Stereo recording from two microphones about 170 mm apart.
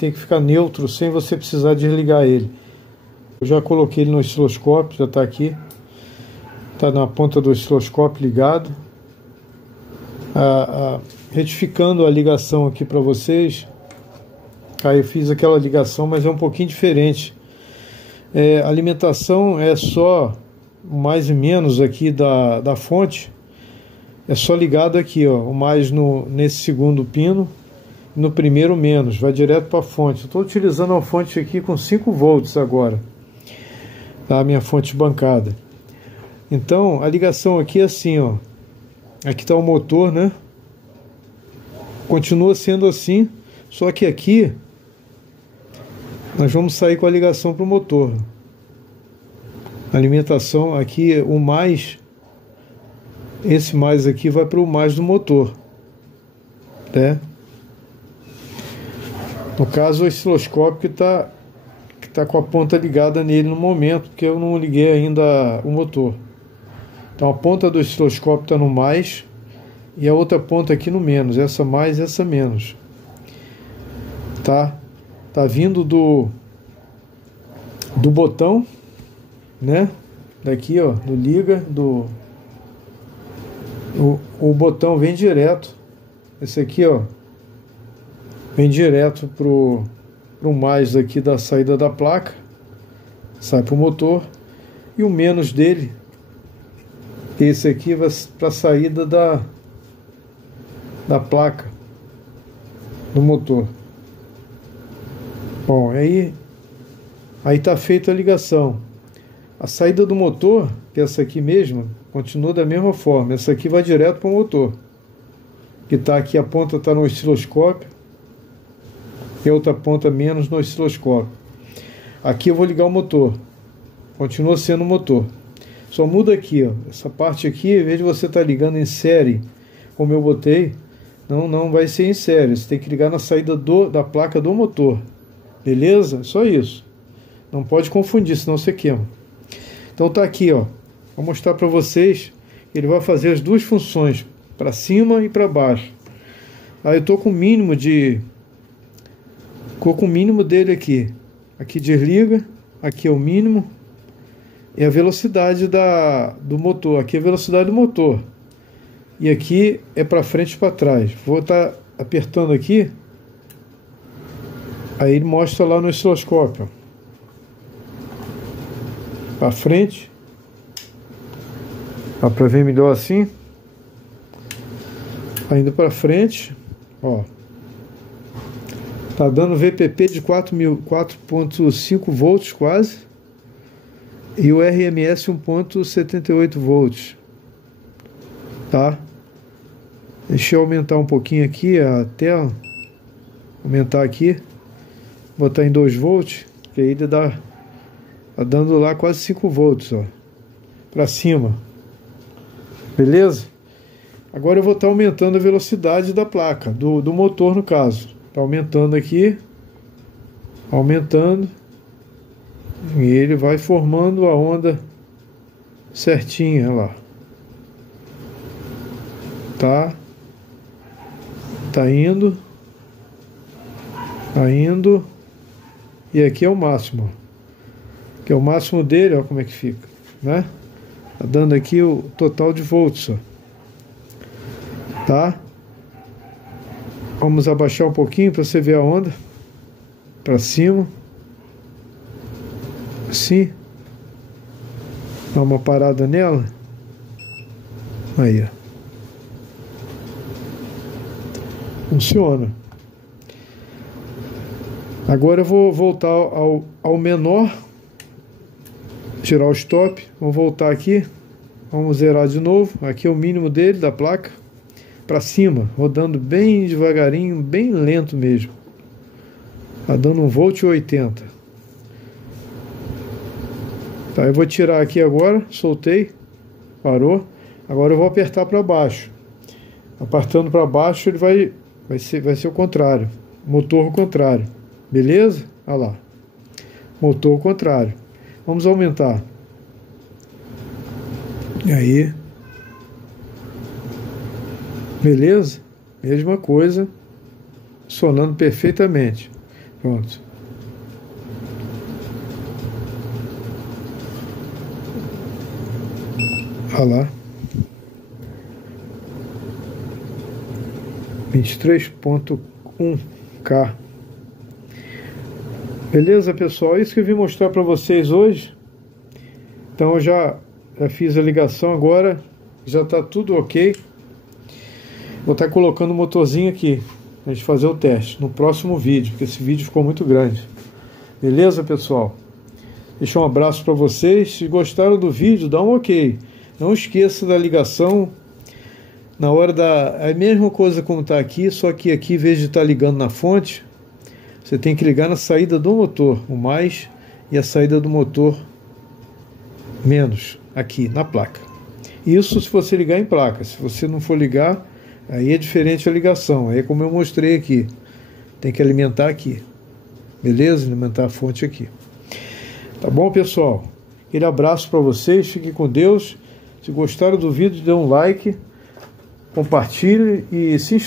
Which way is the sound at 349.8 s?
55° left (ahead or behind).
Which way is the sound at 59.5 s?
55° left (ahead or behind).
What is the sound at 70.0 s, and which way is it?
Speech, 55° left (ahead or behind).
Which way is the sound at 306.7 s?
55° left (ahead or behind).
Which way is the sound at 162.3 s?
45° left (ahead or behind).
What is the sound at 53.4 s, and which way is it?
Speech, 50° left (ahead or behind).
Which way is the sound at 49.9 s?
55° left (ahead or behind).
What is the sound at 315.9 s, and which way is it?
Speech, 60° left (ahead or behind).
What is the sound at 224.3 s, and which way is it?
Speech, 55° left (ahead or behind).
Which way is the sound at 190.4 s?
65° left (ahead or behind).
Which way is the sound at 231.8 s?
60° left (ahead or behind).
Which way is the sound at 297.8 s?
55° left (ahead or behind).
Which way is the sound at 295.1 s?
55° left (ahead or behind).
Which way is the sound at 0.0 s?
30° left (ahead or behind).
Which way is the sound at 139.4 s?
55° left (ahead or behind).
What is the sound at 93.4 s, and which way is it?
Speech, 55° left (ahead or behind).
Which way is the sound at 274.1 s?
65° left (ahead or behind).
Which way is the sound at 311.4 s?
60° left (ahead or behind).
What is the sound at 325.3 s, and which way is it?
A man's voice, 50° left (ahead or behind).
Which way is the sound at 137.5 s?
50° left (ahead or behind).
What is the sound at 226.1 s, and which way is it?
Speech, 50° left (ahead or behind).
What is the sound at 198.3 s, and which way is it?
Speech, 60° left (ahead or behind).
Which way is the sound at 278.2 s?
55° left (ahead or behind).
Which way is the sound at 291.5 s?
55° left (ahead or behind).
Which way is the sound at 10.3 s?
30° left (ahead or behind).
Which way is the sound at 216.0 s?
50° left (ahead or behind).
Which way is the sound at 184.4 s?
70° left (ahead or behind).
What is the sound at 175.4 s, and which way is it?
Speech, 60° left (ahead or behind).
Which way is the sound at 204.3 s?
60° left (ahead or behind).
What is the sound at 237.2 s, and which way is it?
Speech, 55° left (ahead or behind).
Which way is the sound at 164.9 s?
55° left (ahead or behind).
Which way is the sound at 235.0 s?
55° left (ahead or behind).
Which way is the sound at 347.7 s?
50° left (ahead or behind).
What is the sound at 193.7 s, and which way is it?
Speech, 65° left (ahead or behind).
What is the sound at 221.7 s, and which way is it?
Speech, 50° left (ahead or behind).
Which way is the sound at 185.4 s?
60° left (ahead or behind).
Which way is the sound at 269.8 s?
60° left (ahead or behind).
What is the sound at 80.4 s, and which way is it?
Speech, 55° left (ahead or behind).